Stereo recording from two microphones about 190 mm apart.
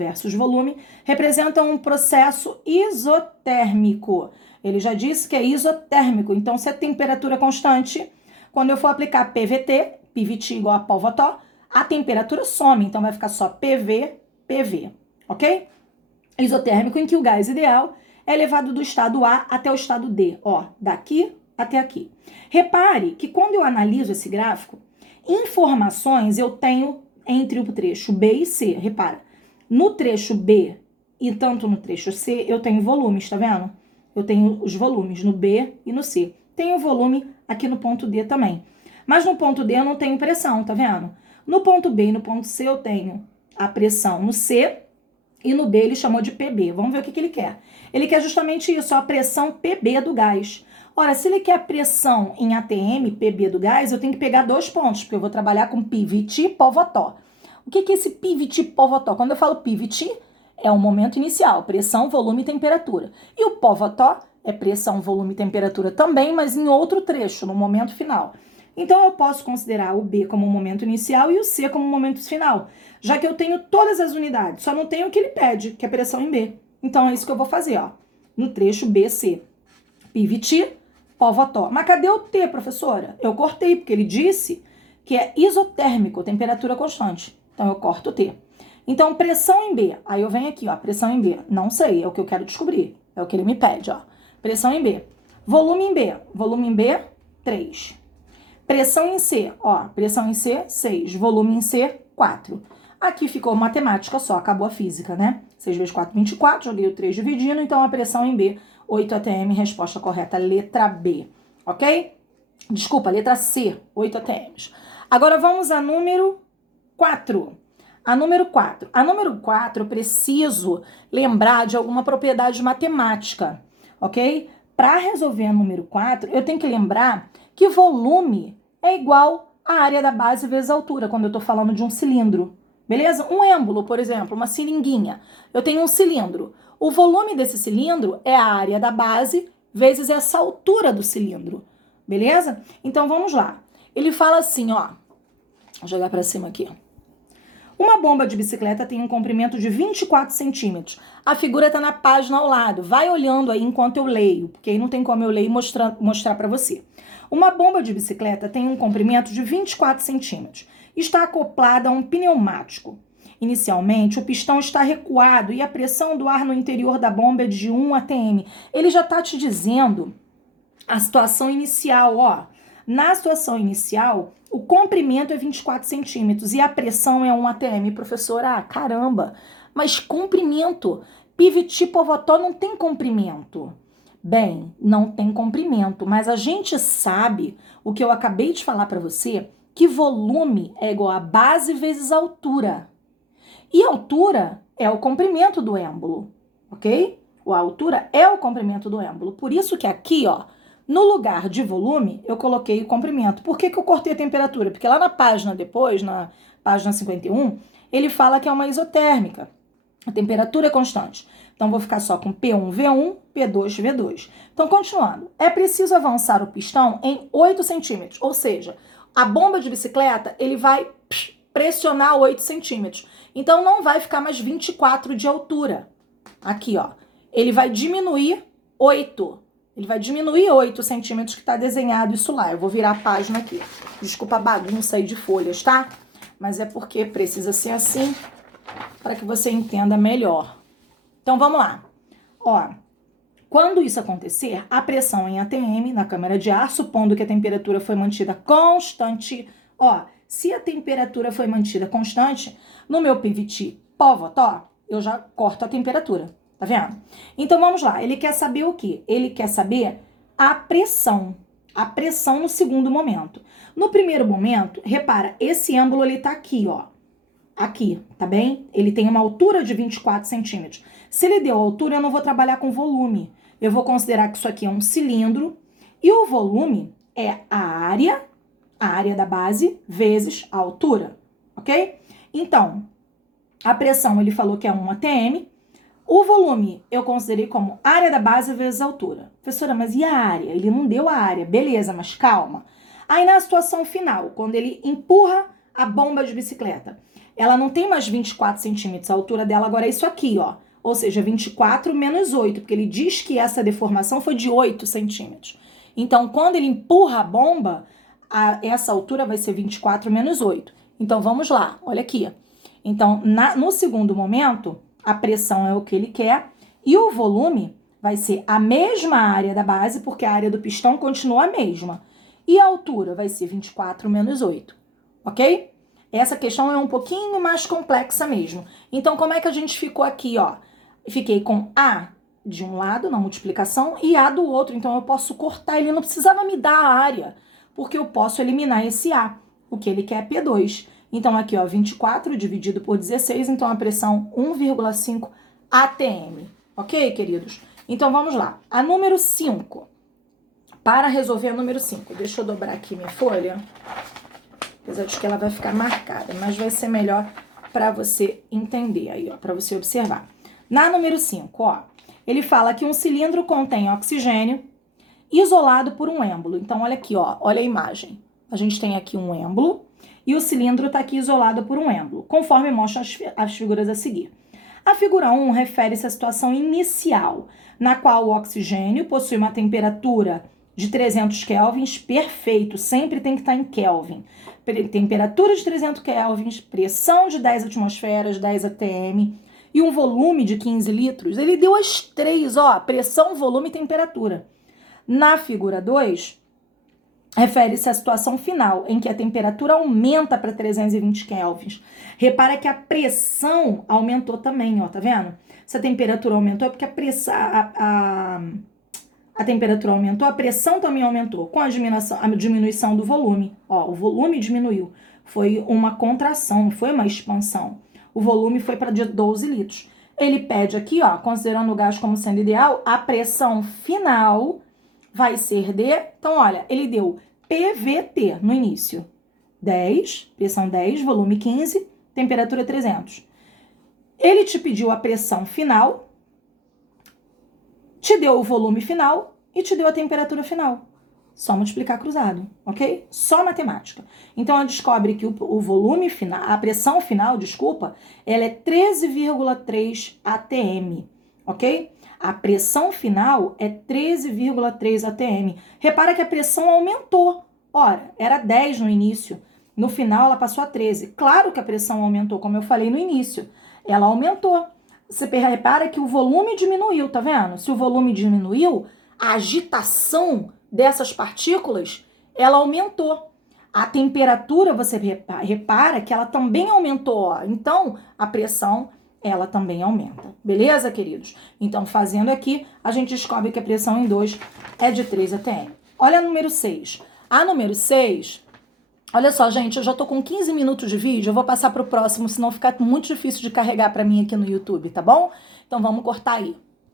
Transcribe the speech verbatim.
versus volume, representam um processo isotérmico. Ele já disse que é isotérmico, então se a temperatura é constante, quando eu for aplicar P V T, P V T igual a pó-Votó, a temperatura some, então vai ficar só P V, P V, ok? Isotérmico em que o gás ideal é levado do estado A até o estado D, ó, daqui até aqui. Repare que quando eu analiso esse gráfico, informações eu tenho entre o trecho B e C, repara. No trecho B e tanto no trecho C, eu tenho volumes, tá vendo? Eu tenho os volumes no B e no C. Tenho volume aqui no ponto D também. Mas no ponto D eu não tenho pressão, tá vendo? No ponto B e no ponto C eu tenho a pressão no C e no B ele chamou de P B. Vamos ver o que, que ele quer. Ele quer justamente isso, a pressão P B do gás. Ora, se ele quer a pressão em A T M, P B do gás, eu tenho que pegar dois pontos, porque eu vou trabalhar com P V T, pó-Votó. O que, que é esse P V T, pó-Votó? Quando eu falo P V T, é o momento inicial, pressão, volume e temperatura. E o pó-Votó é pressão, volume e temperatura também, mas em outro trecho, no momento final. Então, eu posso considerar o B como o momento inicial e o C como o momento final, já que eu tenho todas as unidades, só não tenho o que ele pede, que é pressão em B. Então, é isso que eu vou fazer, ó, no trecho B C. P V T, pó-Votó. Mas cadê o T, professora? Eu cortei, porque ele disse que é isotérmico, temperatura constante. Então, eu corto o T. Então, pressão em B. Aí eu venho aqui, ó, pressão em B. Não sei, é o que eu quero descobrir. É o que ele me pede, ó. Pressão em B. Volume em B. Volume em B, três. Pressão em C, ó, pressão em C, seis. Volume em C, quatro. Aqui ficou matemática só, acabou a física, né? seis vezes quatro, vinte e quatro, joguei o três dividindo, então a pressão em B, oito A T M, resposta correta, letra B, ok? Desculpa, letra C, oito A T Ms. Agora vamos a número quatro. A número quatro. A número quatro, eu preciso lembrar de alguma propriedade matemática, ok? Para resolver a número quatro, eu tenho que lembrar que volume é igual à área da base vezes a altura, quando eu estou falando de um cilindro, beleza? Um êmbolo, por exemplo, uma seringuinha. Eu tenho um cilindro. O volume desse cilindro é a área da base vezes essa altura do cilindro, beleza? Então, vamos lá. Ele fala assim, ó, vou jogar para cima aqui. Uma bomba de bicicleta tem um comprimento de vinte e quatro centímetros. A figura está na página ao lado. Vai olhando aí enquanto eu leio, porque aí não tem como eu ler e mostrar, mostrar para você. Uma bomba de bicicleta tem um comprimento de vinte e quatro centímetros. Está acoplada a um pneumático. Inicialmente, o pistão está recuado e a pressão do ar no interior da bomba é de um A T M. Ele já está te dizendo a situação inicial, ó. Na situação inicial, o comprimento é vinte e quatro centímetros e a pressão é um A T M. Professora, ah, caramba, mas comprimento, P V T, pó-Votó não tem comprimento. Bem, não tem comprimento, mas a gente sabe, o que eu acabei de falar para você, que volume é igual a base vezes a altura. E a altura é o comprimento do êmbolo, ok? A altura é o comprimento do êmbolo. Por isso que aqui, ó, no lugar de volume, eu coloquei o comprimento. Por que que eu cortei a temperatura? Porque lá na página depois, na página cinquenta e um, ele fala que é uma isotérmica. A temperatura é constante. Então, vou ficar só com P um V um, P dois V dois. Então, continuando. É preciso avançar o pistão em oito centímetros. Ou seja, a bomba de bicicleta, ele vai pressionar oito centímetros. Então, não vai ficar mais vinte e quatro de altura. Aqui, ó. Ele vai diminuir oito. Ele vai diminuir oito centímetros que está desenhado isso lá. Eu vou virar a página aqui. Desculpa a bagunça aí de folhas, tá? Mas é porque precisa ser assim para que você entenda melhor. Então, vamos lá. Ó, quando isso acontecer, a pressão em A T M na câmara de ar, supondo que a temperatura foi mantida constante, ó, se a temperatura foi mantida constante, no meu P V T pó-Votó, eu já corto a temperatura, tá vendo? Então, vamos lá. Ele quer saber o quê? Ele quer saber a pressão. A pressão no segundo momento. No primeiro momento, repara, esse êmbolo, ele tá aqui, ó. aqui, tá bem? Ele tem uma altura de vinte e quatro centímetros. Se ele deu altura, eu não vou trabalhar com volume. Eu vou considerar que isso aqui é um cilindro e o volume é a área, a área da base, vezes a altura, ok? Então, a pressão ele falou que é um atm. O volume eu considerei como área da base vezes a altura. Professora, mas e a área? Ele não deu a área. Beleza, mas calma. Aí na situação final, quando ele empurra a bomba de bicicleta, ela não tem mais vinte e quatro centímetros, a altura dela agora é isso aqui, ó. Ou seja, vinte e quatro menos oito, porque ele diz que essa deformação foi de oito centímetros. Então, quando ele empurra a bomba, a, essa altura vai ser vinte e quatro menos oito. Então, vamos lá, olha aqui. Então, na, no segundo momento, a pressão é o que ele quer e o volume vai ser a mesma área da base, porque a área do pistão continua a mesma. E a altura vai ser vinte e quatro menos oito, ok? Essa questão é um pouquinho mais complexa mesmo. Então, como é que a gente ficou aqui, ó? Fiquei com A de um lado na multiplicação e A do outro. Então, eu posso cortar, ele não precisava me dar a área, porque eu posso eliminar esse A. O que ele quer é P dois. Então, aqui, ó, vinte e quatro dividido por dezesseis, então a pressão um vírgula cinco atm. Ok, queridos? Então, vamos lá. A número cinco. Para resolver a número cinco, deixa eu dobrar aqui minha folha. Apesar de que ela vai ficar marcada, mas vai ser melhor para você entender aí, ó, para você observar. Na número cinco, ó, ele fala que um cilindro contém oxigênio isolado por um êmbolo. Então, olha aqui, ó, olha a imagem. A gente tem aqui um êmbolo e o cilindro está aqui isolado por um êmbolo, conforme mostram as, as figuras a seguir. A figura um refere-se à situação inicial, na qual o oxigênio possui uma temperatura de trezentos kelvins, perfeito, sempre tem que estar em Kelvin. Temperatura de trezentos kelvins, pressão de dez atmosferas, dez atm, e um volume de quinze litros. Ele deu as três, ó, pressão, volume e temperatura. Na figura dois, refere-se à situação final, em que a temperatura aumenta para trezentos e vinte kelvins. Repara que a pressão aumentou também, ó, tá vendo? Se a temperatura aumentou é porque a pressão... A, a, A temperatura aumentou, a pressão também aumentou, com a diminuição, a diminuição do volume. Ó, o volume diminuiu. Foi uma contração, não foi uma expansão. O volume foi para doze litros. Ele pede aqui, ó, considerando o gás como sendo ideal, a pressão final vai ser de... Então, olha, ele deu P V T no início. dez, pressão dez, volume quinze, temperatura trezentos. Ele te pediu a pressão final, te deu o volume final e te deu a temperatura final. Só multiplicar cruzado, ok? Só matemática. Então, ela descobre que o, o volume final, a pressão final, desculpa, ela é treze vírgula três atm, ok? A pressão final é treze vírgula três atm. Repara que a pressão aumentou. Ora, era dez no início. No final, ela passou a treze. Claro que a pressão aumentou, como eu falei no início. Ela aumentou. Você repara que o volume diminuiu, tá vendo? Se o volume diminuiu, a agitação dessas partículas, ela aumentou. A temperatura, você repara que ela também aumentou, ó. Então, a pressão, ela também aumenta. Beleza, queridos? Então, fazendo aqui, a gente descobre que a pressão em dois é de três atm. Olha a número seis. A número seis... Olha só, gente, eu já tô com quinze minutos de vídeo, eu vou passar pro próximo, senão fica muito difícil de carregar pra mim aqui no YouTube, tá bom? Então, vamos cortar aí.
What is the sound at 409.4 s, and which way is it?
Speech, 45° left (ahead or behind).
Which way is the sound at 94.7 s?
30° left (ahead or behind).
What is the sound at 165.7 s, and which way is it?
Speech, 40° left (ahead or behind).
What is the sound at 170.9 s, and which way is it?
A woman's voice, 40° left (ahead or behind).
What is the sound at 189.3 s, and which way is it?
A woman's voice, 30° left (ahead or behind).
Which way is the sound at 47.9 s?
35° left (ahead or behind).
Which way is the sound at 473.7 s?
25° left (ahead or behind).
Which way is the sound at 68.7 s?
40° left (ahead or behind).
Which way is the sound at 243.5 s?
40° left (ahead or behind).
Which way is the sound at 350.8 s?
20° left (ahead or behind).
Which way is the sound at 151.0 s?
25° left (ahead or behind).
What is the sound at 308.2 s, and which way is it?
A woman's voice, 30° left (ahead or behind).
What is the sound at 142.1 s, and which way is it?
Speech, 40° left (ahead or behind).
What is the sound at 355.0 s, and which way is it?
Speech, 25° left (ahead or behind).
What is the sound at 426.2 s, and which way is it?
Speech, 30° left (ahead or behind).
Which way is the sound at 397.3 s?
30° left (ahead or behind).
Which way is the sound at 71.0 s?
40° left (ahead or behind).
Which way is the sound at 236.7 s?
25° left (ahead or behind).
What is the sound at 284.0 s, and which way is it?
A woman's voice, 35° left (ahead or behind).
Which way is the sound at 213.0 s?
30° left (ahead or behind).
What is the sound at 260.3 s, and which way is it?
A woman's voice, 30° left (ahead or behind).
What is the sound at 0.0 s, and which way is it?
A woman's voice, 40° left (ahead or behind).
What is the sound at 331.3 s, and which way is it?
Speech, 30° left (ahead or behind).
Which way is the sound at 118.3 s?
25° left (ahead or behind).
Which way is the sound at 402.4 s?
40° left (ahead or behind).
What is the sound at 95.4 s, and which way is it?
A woman's voice, 30° left (ahead or behind).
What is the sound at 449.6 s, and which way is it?
A woman's voice, 30° left (ahead or behind).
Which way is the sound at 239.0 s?
25° left (ahead or behind).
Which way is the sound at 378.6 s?
40° left (ahead or behind).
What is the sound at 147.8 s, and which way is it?
Speech, 40° left (ahead or behind).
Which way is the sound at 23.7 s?
40° left (ahead or behind).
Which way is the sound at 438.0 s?
35° left (ahead or behind).